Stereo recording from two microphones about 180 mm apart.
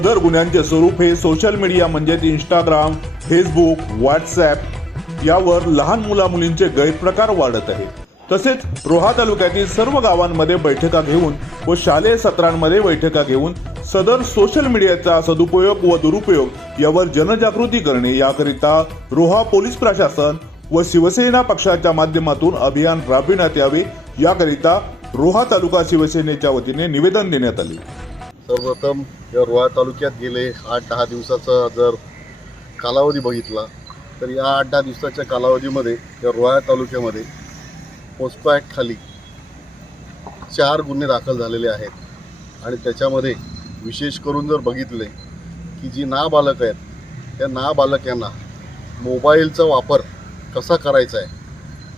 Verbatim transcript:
सदर गुन्ह्यांचे स्वरूप हे सोशल मीडिया म्हणजेच इंस्टाग्राम, फेसबुक, व्हॉट्सॲप यावर लहान मुला मुलींचे गैरप्रकार वाढत आहेत. तसेच रोहा तालुक्यातील सर्व गावांमध्ये बैठका घेऊन व शालेय सत्रांमध्ये बैठका घेऊन सदर सोशल मीडियाचा सदुपयोग व दुरुपयोग यावर जनजागृती करणे याकरिता रोहा पोलीस प्रशासन व शिवसेना पक्षाच्या माध्यमातून अभियान राबविण्यात यावे याकरिता रोहा तालुका शिवसेनेच्या वतीने निवेदन देण्यात आले. सर्वप्रथम या रोहा तालुक्यात गेले आठ दहा दिवसाचा जर कालावधी बघितला तर या आठ दहा दिवसाच्या कालावधीमध्ये या रोहा तालुक्यामध्ये पोस्को ॲक्ट खाली चार गुन्हे दाखल झालेले आहेत आणि त्याच्यामध्ये विशेष करून जर बघितले की जी नाबालक आहेत त्या नाबालक यांना मोबाईलचा वापर कसा करायचा आहे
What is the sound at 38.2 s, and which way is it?
Speech, centre (ahead or behind).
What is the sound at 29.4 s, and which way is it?
Speech, centre (ahead or behind).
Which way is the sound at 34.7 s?
Centre (ahead or behind).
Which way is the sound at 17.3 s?
15° left (ahead or behind).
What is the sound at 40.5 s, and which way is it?
Speech, 5° left (ahead or behind).